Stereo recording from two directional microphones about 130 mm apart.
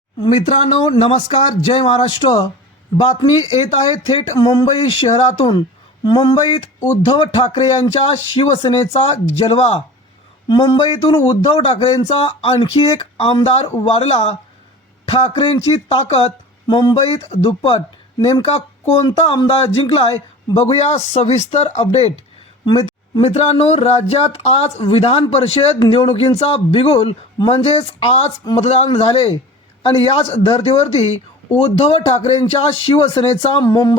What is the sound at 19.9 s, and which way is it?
Speech, 45° left (ahead or behind).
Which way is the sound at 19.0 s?
35° left (ahead or behind).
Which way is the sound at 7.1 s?
40° left (ahead or behind).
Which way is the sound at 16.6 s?
35° left (ahead or behind).